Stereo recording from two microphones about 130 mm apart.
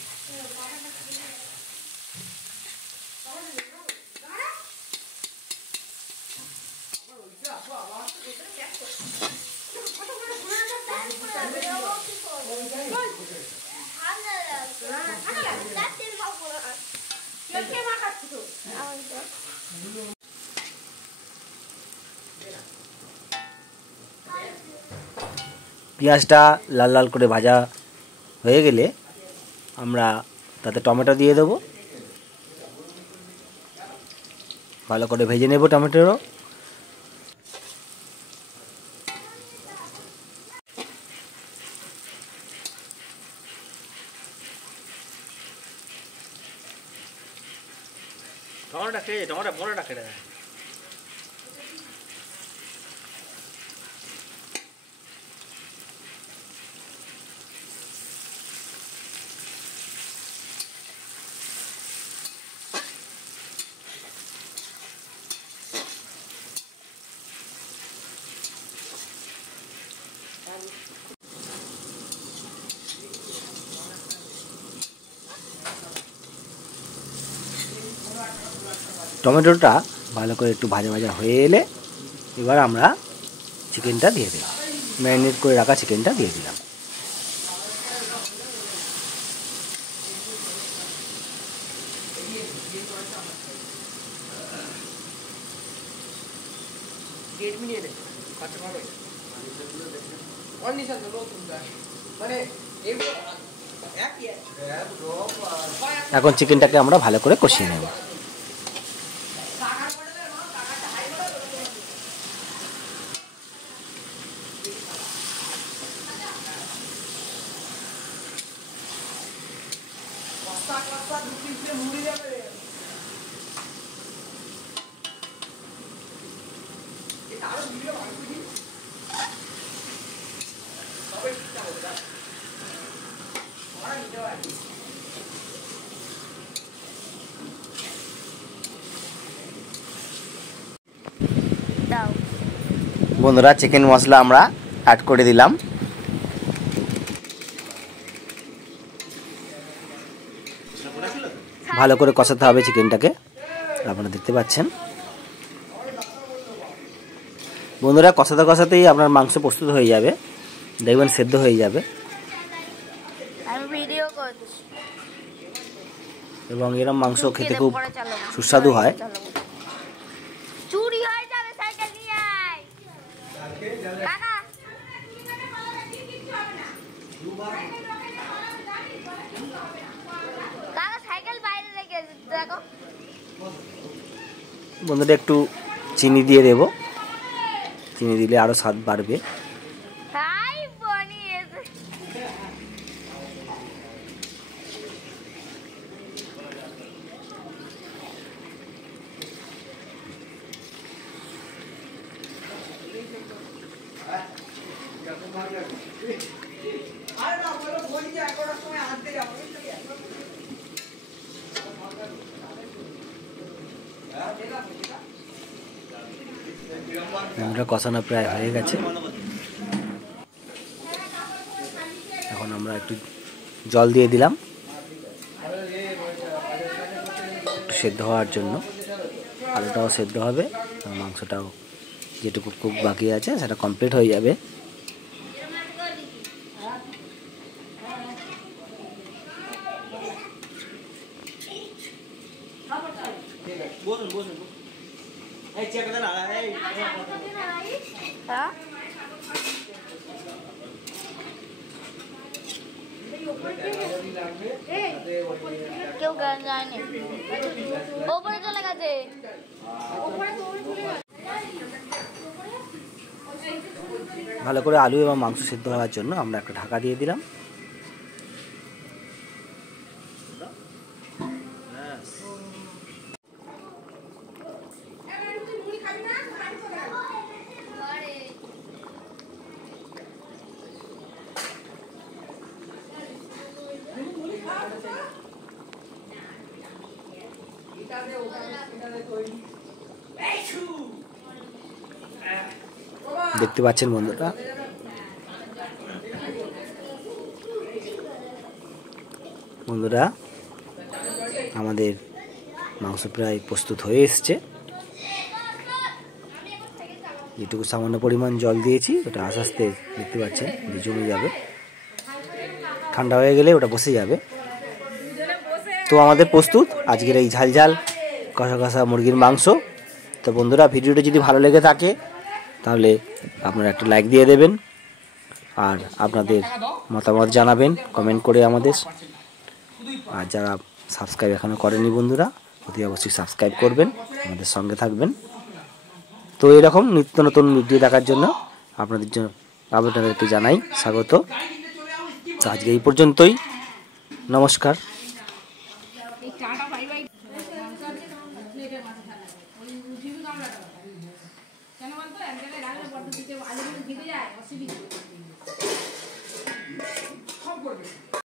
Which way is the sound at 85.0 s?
25° left (ahead or behind).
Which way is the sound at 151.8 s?
20° left (ahead or behind).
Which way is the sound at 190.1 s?
15° right (ahead or behind).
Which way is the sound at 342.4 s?
30° left (ahead or behind).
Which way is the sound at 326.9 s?
35° left (ahead or behind).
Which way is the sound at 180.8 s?
20° right (ahead or behind).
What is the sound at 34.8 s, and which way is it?
Speech, 25° left (ahead or behind).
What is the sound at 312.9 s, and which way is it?
Speech, 20° left (ahead or behind).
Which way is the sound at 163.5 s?
15° right (ahead or behind).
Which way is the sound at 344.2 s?
25° left (ahead or behind).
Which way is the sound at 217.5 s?
10° left (ahead or behind).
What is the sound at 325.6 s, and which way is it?
Speech, 45° left (ahead or behind).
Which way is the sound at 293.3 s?
40° left (ahead or behind).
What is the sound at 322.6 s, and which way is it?
Speech, 55° left (ahead or behind).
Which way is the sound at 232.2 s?
35° left (ahead or behind).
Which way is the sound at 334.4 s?
30° left (ahead or behind).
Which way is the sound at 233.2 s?
25° left (ahead or behind).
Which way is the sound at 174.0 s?
20° right (ahead or behind).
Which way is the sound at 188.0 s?
20° left (ahead or behind).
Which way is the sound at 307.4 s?
25° left (ahead or behind).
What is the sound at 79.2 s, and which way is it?
Speech, 20° left (ahead or behind).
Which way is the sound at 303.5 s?
5° left (ahead or behind).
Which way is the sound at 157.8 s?
30° left (ahead or behind).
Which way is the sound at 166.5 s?
15° left (ahead or behind).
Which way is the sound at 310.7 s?
15° left (ahead or behind).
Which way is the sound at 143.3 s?
15° left (ahead or behind).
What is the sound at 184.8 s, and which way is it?
Speech, 20° left (ahead or behind).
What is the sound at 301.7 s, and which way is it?
Speech, 20° left (ahead or behind).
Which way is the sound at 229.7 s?
15° left (ahead or behind).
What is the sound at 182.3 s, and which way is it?
Speech, 20° right (ahead or behind).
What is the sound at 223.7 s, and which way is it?
Speech, 35° left (ahead or behind).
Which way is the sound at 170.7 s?
10° right (ahead or behind).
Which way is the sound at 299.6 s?
5° left (ahead or behind).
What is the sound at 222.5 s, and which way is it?
Speech, 20° left (ahead or behind).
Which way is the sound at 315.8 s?
25° left (ahead or behind).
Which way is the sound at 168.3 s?
20° left (ahead or behind).